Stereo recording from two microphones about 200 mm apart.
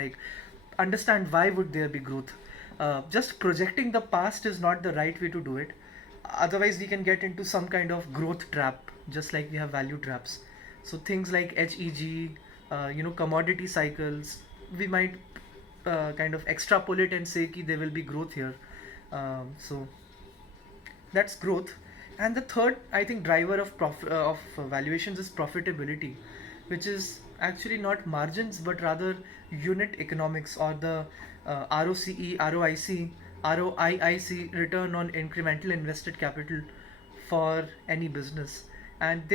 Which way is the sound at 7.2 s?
10° right (ahead or behind).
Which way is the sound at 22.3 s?
10° right (ahead or behind).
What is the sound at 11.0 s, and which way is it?
Speech, 10° right (ahead or behind).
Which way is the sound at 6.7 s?
20° right (ahead or behind).